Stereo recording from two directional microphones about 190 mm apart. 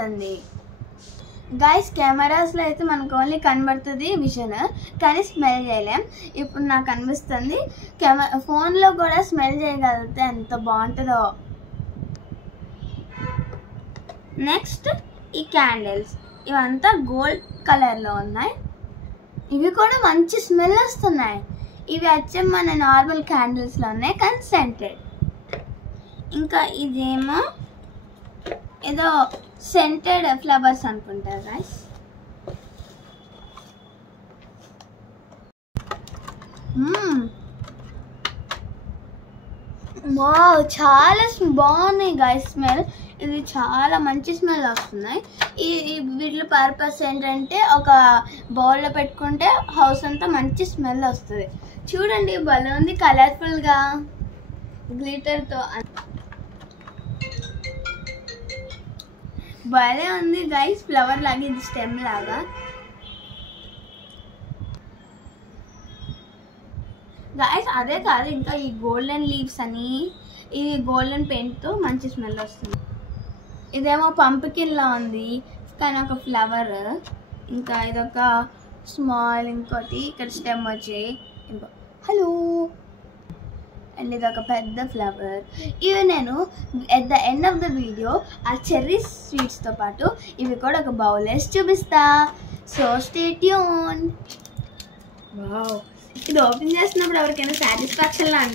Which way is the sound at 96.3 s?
40° right (ahead or behind).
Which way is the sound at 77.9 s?
20° right (ahead or behind).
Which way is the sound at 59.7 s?
10° right (ahead or behind).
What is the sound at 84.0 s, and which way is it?
A woman's voice, 15° right (ahead or behind).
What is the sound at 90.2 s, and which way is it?
A woman's voice, 15° right (ahead or behind).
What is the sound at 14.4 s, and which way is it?
A woman's voice, 10° right (ahead or behind).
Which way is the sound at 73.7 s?
20° right (ahead or behind).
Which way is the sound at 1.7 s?
15° right (ahead or behind).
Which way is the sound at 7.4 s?
15° right (ahead or behind).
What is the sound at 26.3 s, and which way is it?
A woman's voice, 15° right (ahead or behind).